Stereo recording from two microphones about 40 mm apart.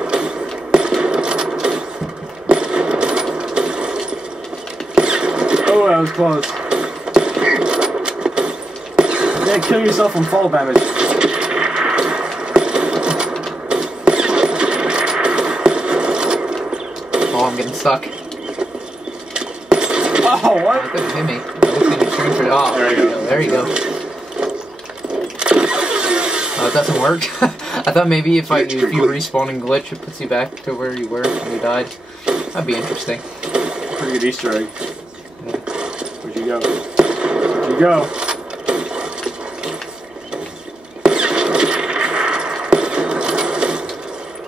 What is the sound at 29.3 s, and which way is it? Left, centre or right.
Speech, centre.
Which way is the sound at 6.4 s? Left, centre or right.
Right.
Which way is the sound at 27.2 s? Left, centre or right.
Centre.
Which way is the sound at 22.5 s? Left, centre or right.
Right.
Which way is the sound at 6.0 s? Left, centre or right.
Centre.